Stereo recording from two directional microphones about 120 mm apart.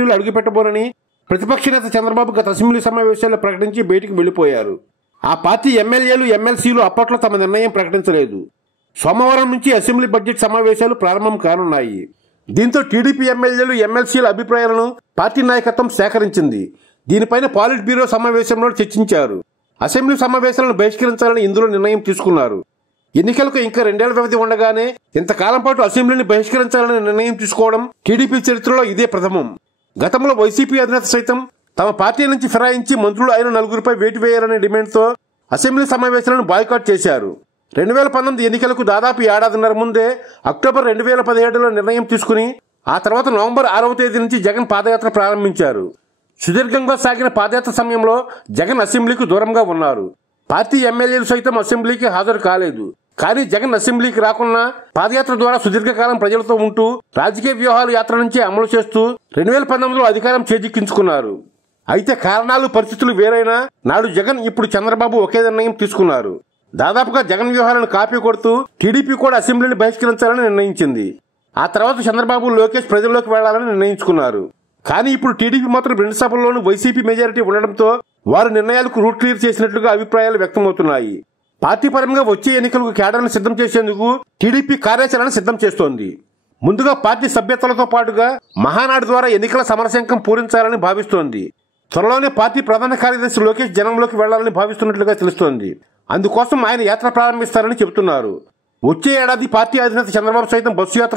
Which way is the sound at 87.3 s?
25° right (ahead or behind).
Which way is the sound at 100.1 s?
30° right (ahead or behind).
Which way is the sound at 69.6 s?
30° right (ahead or behind).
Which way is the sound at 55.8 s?
30° right (ahead or behind).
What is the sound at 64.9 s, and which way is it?
A man's voice, 30° right (ahead or behind).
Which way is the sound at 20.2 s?
45° right (ahead or behind).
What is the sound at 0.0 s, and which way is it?
Speech, 80° right.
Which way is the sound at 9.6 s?
80° right.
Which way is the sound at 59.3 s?
30° left (ahead or behind).